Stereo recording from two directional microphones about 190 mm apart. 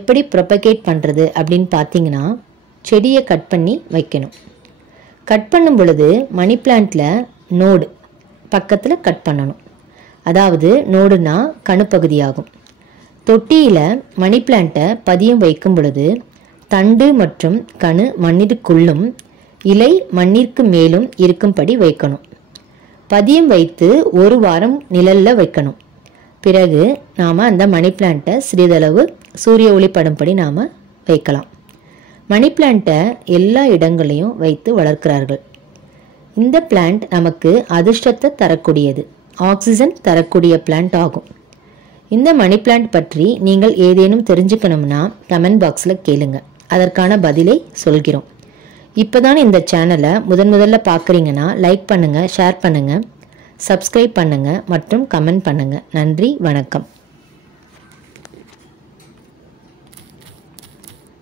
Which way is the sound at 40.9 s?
50° right (ahead or behind).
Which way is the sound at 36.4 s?
50° right (ahead or behind).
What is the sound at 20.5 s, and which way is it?
A woman's voice, 50° right (ahead or behind).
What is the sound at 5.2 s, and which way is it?
A woman's voice, 45° right (ahead or behind).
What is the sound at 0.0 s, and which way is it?
A woman's voice, 45° right (ahead or behind).